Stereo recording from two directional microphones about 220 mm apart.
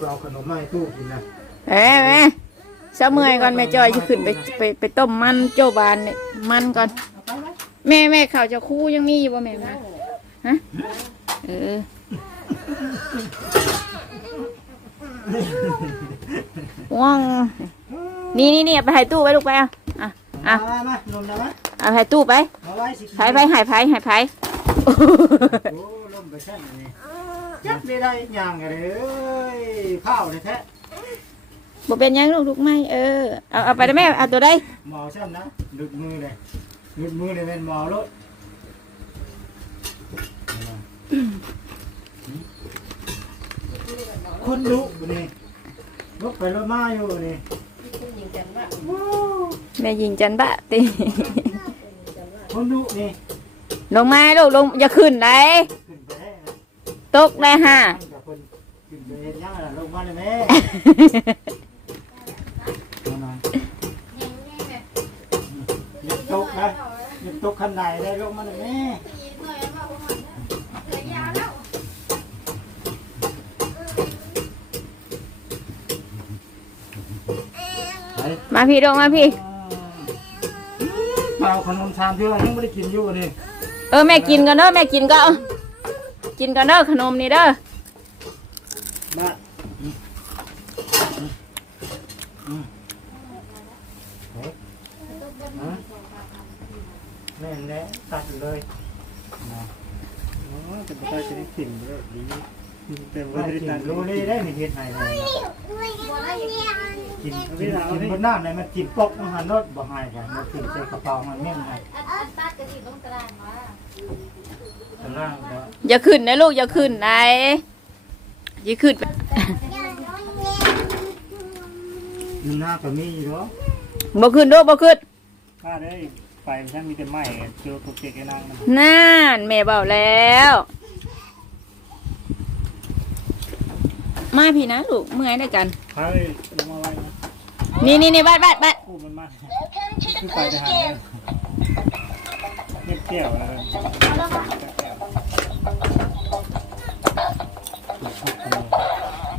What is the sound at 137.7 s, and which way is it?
Speech, 30° left (ahead or behind).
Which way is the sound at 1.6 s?
10° left (ahead or behind).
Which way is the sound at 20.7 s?
30° left (ahead or behind).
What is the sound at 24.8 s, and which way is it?
Speech, 15° left (ahead or behind).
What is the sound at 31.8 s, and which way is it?
Speech, 15° left (ahead or behind).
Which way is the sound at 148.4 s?
20° left (ahead or behind).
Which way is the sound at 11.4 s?
25° left (ahead or behind).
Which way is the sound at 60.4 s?
10° left (ahead or behind).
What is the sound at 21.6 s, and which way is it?
Speech, 15° right (ahead or behind).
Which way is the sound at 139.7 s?
15° left (ahead or behind).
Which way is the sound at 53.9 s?
10° left (ahead or behind).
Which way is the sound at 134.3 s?
25° left (ahead or behind).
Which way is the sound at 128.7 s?
10° left (ahead or behind).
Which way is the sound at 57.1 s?
5° left (ahead or behind).